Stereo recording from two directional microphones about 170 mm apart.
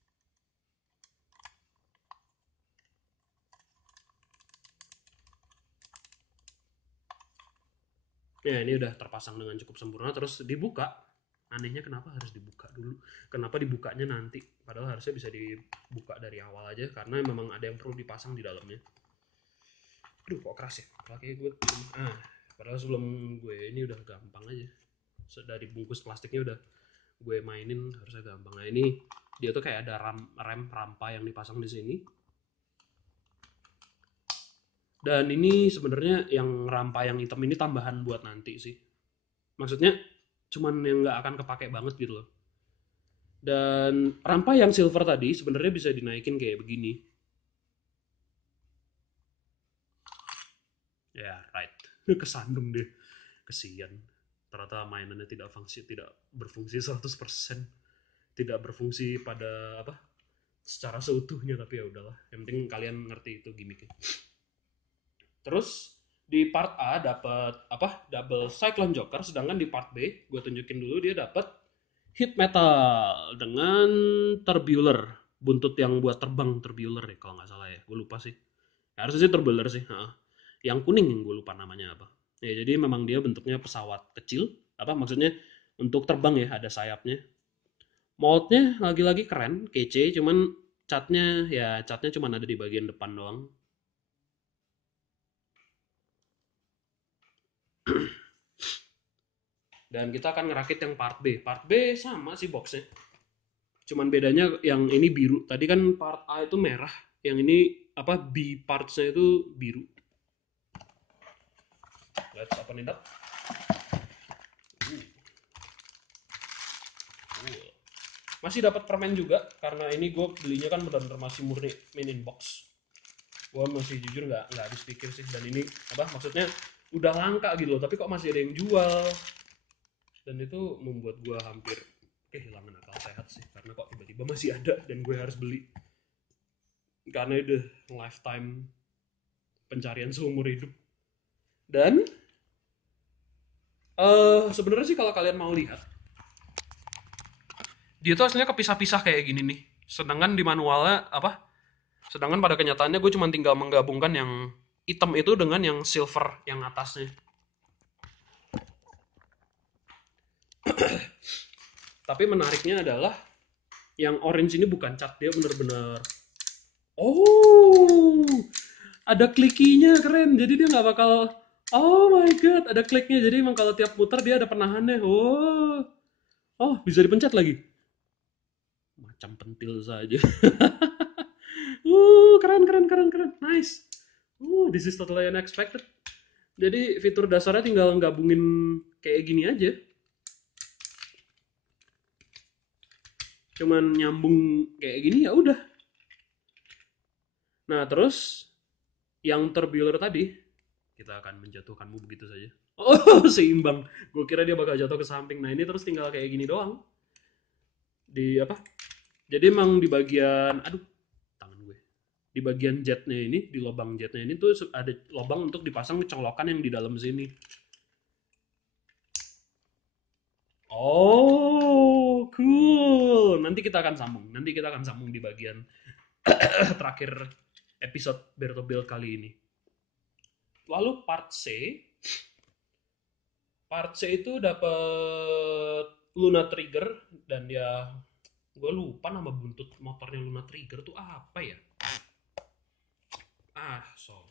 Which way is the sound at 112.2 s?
40° left (ahead or behind).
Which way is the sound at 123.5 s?
35° left (ahead or behind).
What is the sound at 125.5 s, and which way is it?
Speech, 40° left (ahead or behind).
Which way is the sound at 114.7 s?
15° left (ahead or behind).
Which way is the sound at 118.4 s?
45° left (ahead or behind).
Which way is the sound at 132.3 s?
50° left (ahead or behind).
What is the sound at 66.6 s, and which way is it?
Speech, 50° left (ahead or behind).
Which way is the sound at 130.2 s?
45° left (ahead or behind).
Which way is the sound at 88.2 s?
45° left (ahead or behind).